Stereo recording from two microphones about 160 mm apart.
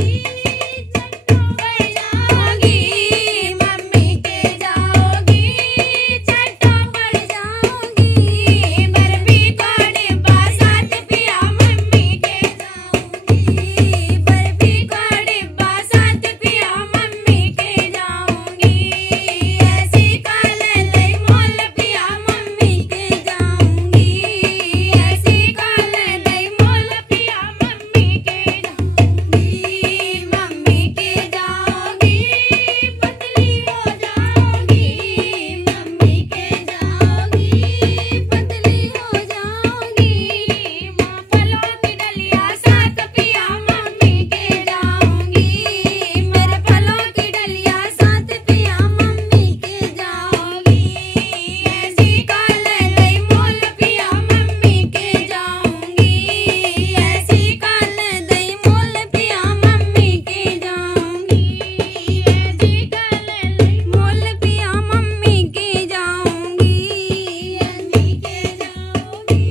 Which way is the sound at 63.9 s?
10° left (ahead or behind).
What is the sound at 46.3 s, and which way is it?
Music, 20° left (ahead or behind).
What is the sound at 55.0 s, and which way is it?
Music, 5° left (ahead or behind).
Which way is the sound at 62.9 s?
70° left (ahead or behind).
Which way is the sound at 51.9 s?
20° left (ahead or behind).